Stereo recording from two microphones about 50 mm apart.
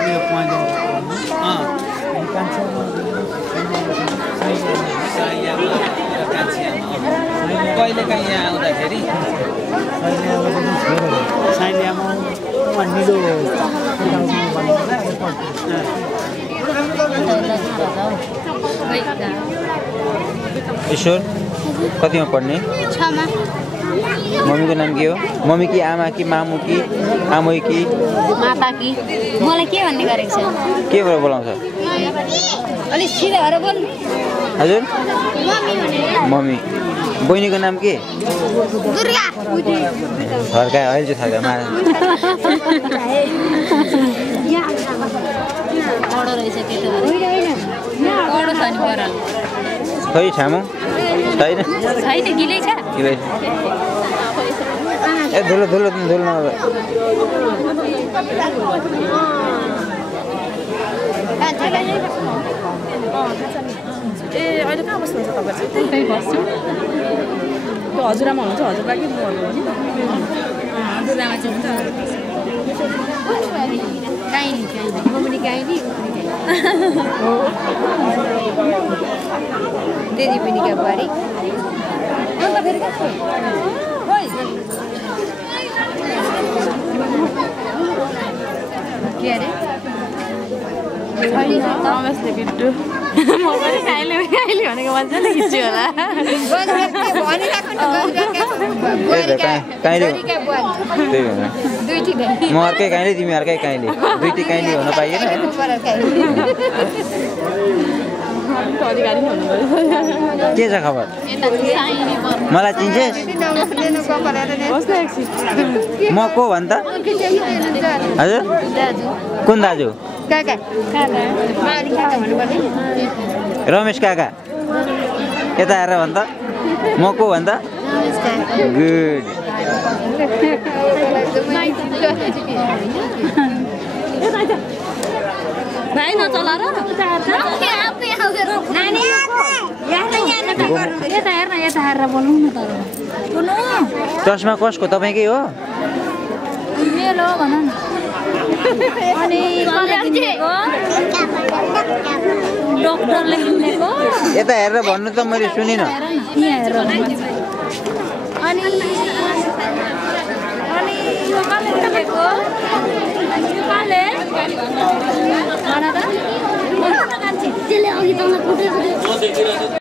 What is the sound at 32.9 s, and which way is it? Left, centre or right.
A woman's voice, centre.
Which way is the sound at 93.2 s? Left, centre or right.
Centre.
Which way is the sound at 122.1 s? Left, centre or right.
Centre.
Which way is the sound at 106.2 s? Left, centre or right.
Centre.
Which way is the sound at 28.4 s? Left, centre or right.
Right.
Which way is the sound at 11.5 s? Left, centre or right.
Centre.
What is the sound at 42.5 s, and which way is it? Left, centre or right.
Chatter, centre.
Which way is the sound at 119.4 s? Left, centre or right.
Centre.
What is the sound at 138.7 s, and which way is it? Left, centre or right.
A child's voice, right.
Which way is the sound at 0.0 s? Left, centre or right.
Centre.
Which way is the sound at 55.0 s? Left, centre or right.
Centre.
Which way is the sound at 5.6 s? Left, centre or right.
Centre.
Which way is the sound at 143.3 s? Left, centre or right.
Centre.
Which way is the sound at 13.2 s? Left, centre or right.
Centre.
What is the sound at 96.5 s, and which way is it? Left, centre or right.
Speech, centre.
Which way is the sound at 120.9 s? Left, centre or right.
Centre.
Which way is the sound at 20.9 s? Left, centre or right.
Centre.